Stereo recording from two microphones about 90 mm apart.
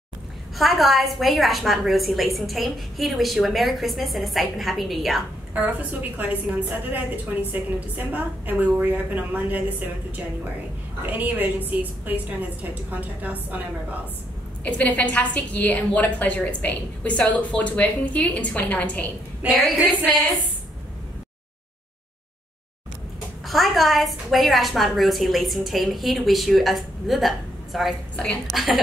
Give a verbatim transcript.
Hi guys, we're your Ash Martin Realty Leasing team, here to wish you a Merry Christmas and a safe and Happy New Year. Our office will be closing on Saturday the twenty-second of December and we will reopen on Monday the seventh of January. For any emergencies, please don't hesitate to contact us on our mobiles. It's been a fantastic year and what a pleasure it's been. We so look forward to working with you in twenty nineteen. Merry Christmas! Hi guys, we're your Ash Martin Realty Leasing team, here to wish you a... Sorry, start again.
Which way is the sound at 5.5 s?
20° right (ahead or behind).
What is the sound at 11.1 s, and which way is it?
A woman's voice, 20° right (ahead or behind).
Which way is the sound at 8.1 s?
15° right (ahead or behind).